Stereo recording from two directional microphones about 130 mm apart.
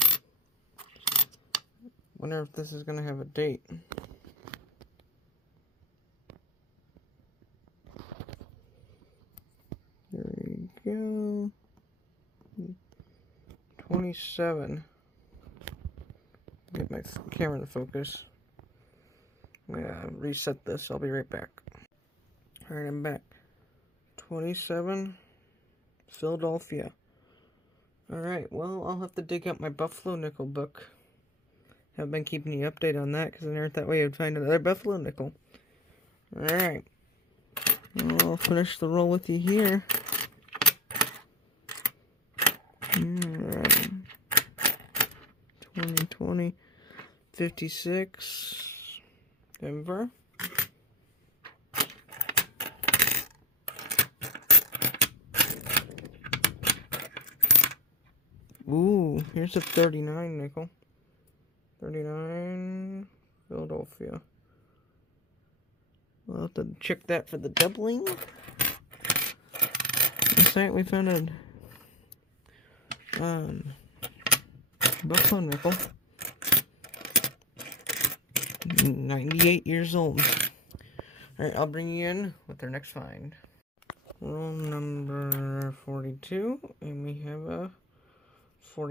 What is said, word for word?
Wonder if this is gonna have a date. There we go. twenty-seven. Get my camera to focus. I'm gonna reset this. I'll be right back. Alright, I'm back. twenty-seven. Philadelphia. Alright, well, I'll have to dig up my Buffalo nickel book. Haven't been keeping you updated on that because I never thought we would find another Buffalo nickel. Alright. I'll finish the roll with you here. Alright. twenty twenty. fifty-six. Denver. Ooh, here's a thirty-nine nickel. thirty-nine, Philadelphia. We'll have to check that for the doubling. Inside we found a um, Buffalo nickel. ninety-eight years old. Alright, I'll bring you in with our next find. Roll number forty-two, and we have a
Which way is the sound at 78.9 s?
50° left (ahead or behind).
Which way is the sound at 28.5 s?
30° right (ahead or behind).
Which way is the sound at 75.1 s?
35° left (ahead or behind).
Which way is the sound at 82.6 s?
15° left (ahead or behind).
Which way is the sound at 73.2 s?
60° left (ahead or behind).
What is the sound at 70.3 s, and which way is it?
Speech, 40° left (ahead or behind).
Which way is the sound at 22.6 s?
20° left (ahead or behind).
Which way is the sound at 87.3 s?
5° left (ahead or behind).